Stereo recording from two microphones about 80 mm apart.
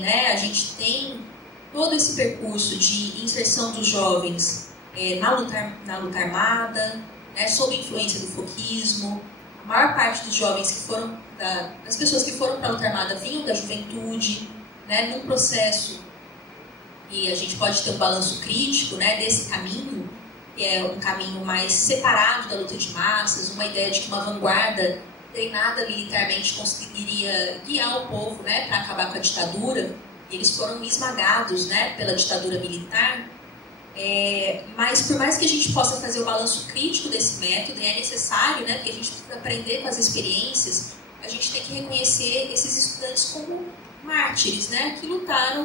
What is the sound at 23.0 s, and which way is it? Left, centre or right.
A woman's voice, left.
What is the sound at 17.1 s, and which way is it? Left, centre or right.
A woman's voice, left.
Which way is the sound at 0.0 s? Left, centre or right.
Left.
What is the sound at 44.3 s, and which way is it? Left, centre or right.
A woman's voice, left.